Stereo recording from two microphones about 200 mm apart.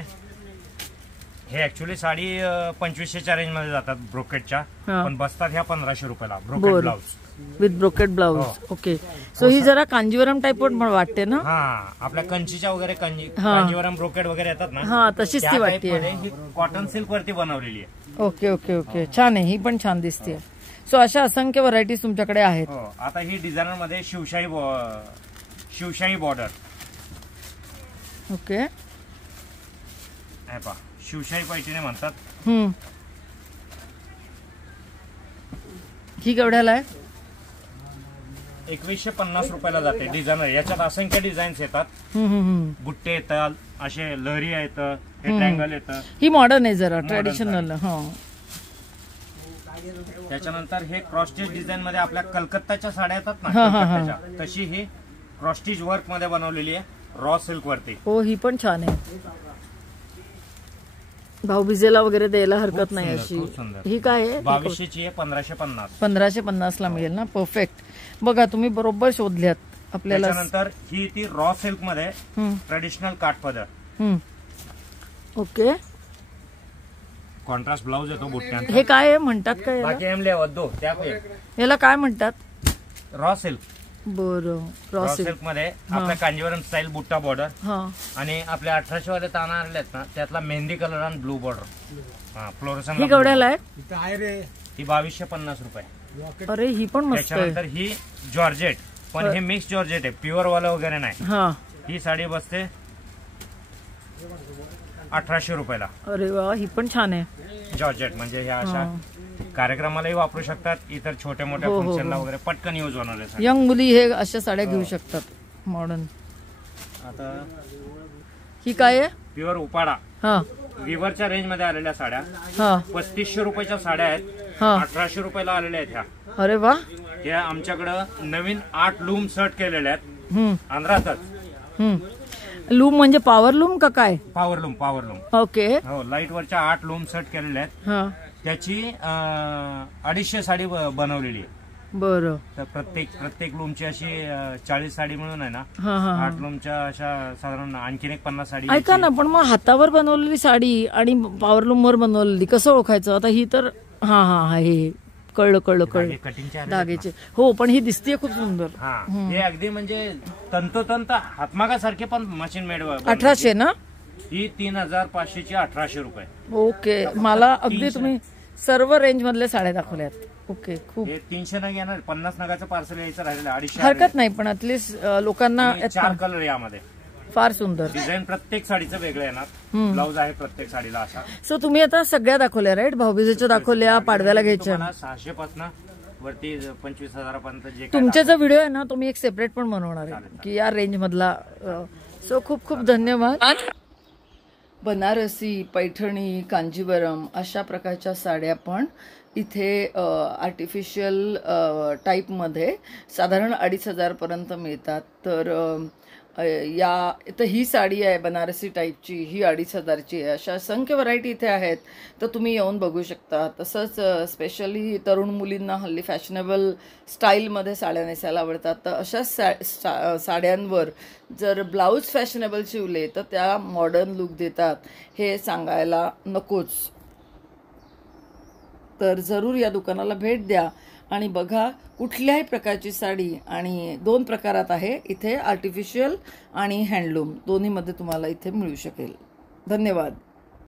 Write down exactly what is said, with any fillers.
हे actually sari पंचवीसशेच्या range मध्ये जातात ब्रोकेटच्या, पण बसतात ह्या पंधराशे रुपयाला brocade blouse with brocade blouse. Okay, so ही जरा कांजीवरम टाइप वाटते ना. हा, आपल्या कंचीच्या वगैरे कांजीवरम ब्रोकेट वगैरे येतात ना, हा तशीच ती वाटते. ही कॉटन सिल्क वरती बनवलेली आहे. ओके ओके ओके, छान आहे, ही पण छान दिसते. सो अशा असंख्य व्हरायटीज तुमच्याकडे आहेत. आता ही डिझायनर मध्ये शिवशाही शिवशाही बॉर्डर. ओके, पहा शिवशाही पैठणी म्हणतात. हम्म, ही केवढ्याला आहे? एकवीसशे पन्नास रुपयाला जाते डिझायनर. याच्यात असंख्य डिझाईन्स येतात, बुट्टे येतात, असे लहरी येतं, ट्रँगल येतं. ही मॉडर्न आहे जरा, ट्रेडिशनल. त्याच्यानंतर हे क्रॉसस्टिच डिझाईन मध्ये आपल्या कलकत्ताच्या साड्या येतात ना, तशी ही क्रॉसस्टिच वर्क मध्ये बनवलेली आहे रॉ सिल्क वरती. हो, ही पण छान आहे, भाऊबीजेला वगैरे द्यायला हरकत नाही अशी. ही काय आहे? बावीसशेची आहे, पंधराशे पन्नास पंधराशे पन्नास ला मिळेल ना. परफेक्ट. बघा तुम्ही बरोबर शोधल्यात आपल्याला. त्याच्यानंतर ही ती रॉ सिल्क मध्ये ट्रेडिशनल काठपदर. ओके, कॉन्ट्रास्ट ब्लाउज येतो बुट्ट्यांचा. हे काय म्हणतात काय? याला काय म्हणतात? Raw silk. बरं, रॉ सिल्क मध्ये आपल्या कांजीवरम स्टाईल बुट्टा बॉर्डर आणि आपल्या अठराशे वाले ताना आलेत ना, त्यातला मेहंदी कलर आणि ब्लू बॉर्डर. हा, फ्लोरेसन. ही केवढ्याला आहे? ही बावीसशे पन्नास रुपये. अरे ही पण मस्त. त्याच्यानंतर ही जॉर्जेट, पण हे मिक्स जॉर्जेट आहे, प्युअर वाला वगैरे नाही. हा, ही साडी बसते अठराशे रुपयाला. अरे वा, ही पण छान आहे. जॉर्जेट म्हणजे ह्या अशा कार्यक्रमालाही वापरू शकतात, इतर छोट्या मोठ्या फंक्शनला वगैरे पटकन यूज होणार. यंग मुली हे अशा साड्या घेऊ शकतात मॉडर्न. आता ही काय आहे? प्युअर उपाडा. हा, विवरच्या रेंज मध्ये आलेल्या साड्या. हा, पस्तीसशे रुपयाच्या साड्या आहेत, अठराशे रुपयाला आलेल्या आहेत ह्या. अरे वा. त्या आमच्याकडं नवीन आठ लूम सर्ट केलेल्या आहेत आंध्रातच. लूम म्हणजे पॉवर लूम का काय? Power loom. Power loom. Okay. हो, लाईट वरच्या आठ लूम सेट केलेल्या आहेत. त्याची अडीचशे साडी बनवलेली आहे. बरं. तर प्रत्येक प्रत्येक लूमची अशी चाळीस साडी मिळून आहे ना, आठ लूमच्या अशा साधारण आणखीन एक पन्नास साडी. ऐका ना, पण मग हातावर बनवलेली साडी आणि पॉवर लूम वर बनवलेली कसं ओळखायचं? आता ही तर हा हा हे कळलं कळलं कळलं कटिंगच्या धाग्याचे. हो, पण ही दिसते खूप सुंदर. हे अगदी म्हणजे तंतोतंत हातमागासारखे, पण मशीन मेड. अठराशे ना? ही तीन हजार पाचशेची अठराशे रुपये. ओके, मला अगदी तुम्ही सर्व रेंज मधल्या साड्या दाखवल्यात. ओके, खूप. तीनशे नग येणार, पन्नास नगाचं पार्सल यायचं राहिलेलं, अडीचशे. हरकत नाही, पण ऍटलीस्ट लोकांना. चार कलर यामध्ये, फार सुंदर डिझाईन. प्रत्येक साडीचं वेगळं येणार, ब्लाऊज आहे प्रत्येक साडीला असा. सो तुम्ही आता सगळ्या दाखवल्या राईट? भाऊबीजेच्या दाखवल्या, पाडव्याला घ्यायच्या. सहाशे पासून वरती पंचवीस हजारापर्यंत जे तुमचा जो व्हिडिओ आहे ना, तो मी एक सेपरेट पण बनवणार आहे की या रेंज मधला. सो खूप खूप धन्यवाद. बनारसी, पैठणी, कांजीवरम अशा प्रकारच्या साड्या पण इथे आर्टिफिशियल टाईपमध्ये साधारण अडीच हजारपर्यंत मिळतात. तर या तर ही साडी आहे बनारसी टाईपची, ही अडीच हजारची आहे. अशा असंख्य व्हरायटी इथे आहेत, तर तुम्ही येऊन बघू शकता. तसंच स्पेशली तरुण मुलींना हल्ली फॅशनेबल स्टाईलमध्ये साड्या नेसायला आवडतात, तर अशा सा साड्यांवर जर ब्लाऊज फॅशनेबल शिवले तर त्या मॉडर्न लुक देतात, हे सांगायला नकोच. तर जरूर या दुकानाला भेट द्या आणि बघा कुठल्याही प्रकारची साडी. आणि दोन प्रकारात आहे इथे, आर्टिफिशियल आणि हँडलूम, दोन्हीमध्ये तुम्हाला इथे मिळू शकेल. धन्यवाद.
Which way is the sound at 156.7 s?
Centre (ahead or behind).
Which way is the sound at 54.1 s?
20° left (ahead or behind).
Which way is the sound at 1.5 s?
5° left (ahead or behind).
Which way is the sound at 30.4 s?
10° left (ahead or behind).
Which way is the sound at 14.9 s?
10° right (ahead or behind).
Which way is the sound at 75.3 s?
15° left (ahead or behind).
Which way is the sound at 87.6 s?
Centre (ahead or behind).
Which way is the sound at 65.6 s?
15° left (ahead or behind).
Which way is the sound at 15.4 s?
15° left (ahead or behind).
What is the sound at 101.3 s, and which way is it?
Speech, 5° right (ahead or behind).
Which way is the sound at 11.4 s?
15° left (ahead or behind).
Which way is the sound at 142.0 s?
5° left (ahead or behind).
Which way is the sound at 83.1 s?
10° right (ahead or behind).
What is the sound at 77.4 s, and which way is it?
Speech, 25° left (ahead or behind).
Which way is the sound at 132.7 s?
5° left (ahead or behind).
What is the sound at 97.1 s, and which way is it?
Speech, 10° left (ahead or behind).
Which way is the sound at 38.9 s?
25° left (ahead or behind).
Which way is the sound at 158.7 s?
15° left (ahead or behind).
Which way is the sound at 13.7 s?
25° left (ahead or behind).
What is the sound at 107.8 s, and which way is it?
Speech, 10° left (ahead or behind).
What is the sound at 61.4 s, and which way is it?
Speech, 15° left (ahead or behind).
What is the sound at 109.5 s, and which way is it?
Speech, 5° left (ahead or behind).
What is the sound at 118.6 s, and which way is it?
Speech, centre (ahead or behind).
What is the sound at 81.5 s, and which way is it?
Speech, centre (ahead or behind).